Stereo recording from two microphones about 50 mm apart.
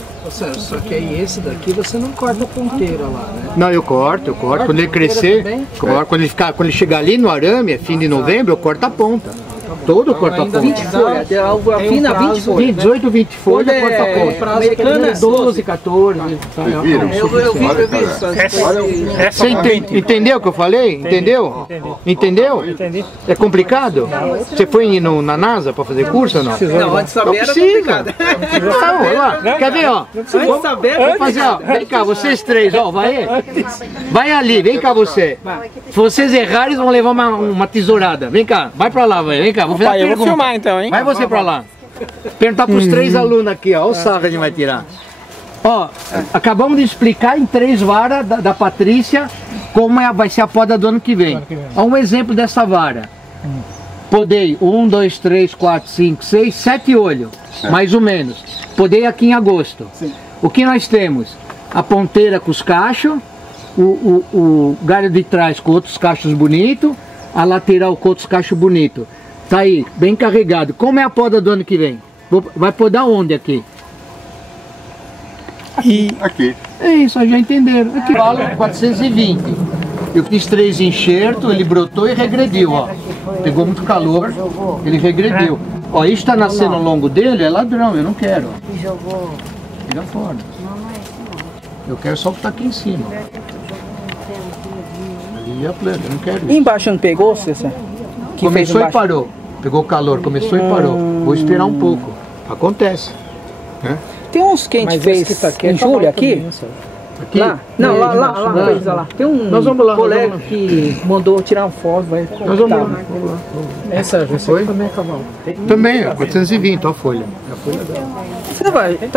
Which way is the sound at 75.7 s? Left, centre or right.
Centre.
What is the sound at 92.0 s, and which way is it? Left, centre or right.
Speech, centre.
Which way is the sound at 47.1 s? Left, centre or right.
Centre.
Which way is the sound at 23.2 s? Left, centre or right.
Centre.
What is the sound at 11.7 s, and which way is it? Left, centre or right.
Speech, centre.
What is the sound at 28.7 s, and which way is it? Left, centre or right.
Speech, centre.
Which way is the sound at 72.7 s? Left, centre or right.
Centre.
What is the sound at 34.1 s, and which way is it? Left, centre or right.
Speech, centre.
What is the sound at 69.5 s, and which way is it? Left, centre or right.
Speech, centre.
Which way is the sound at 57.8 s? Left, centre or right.
Centre.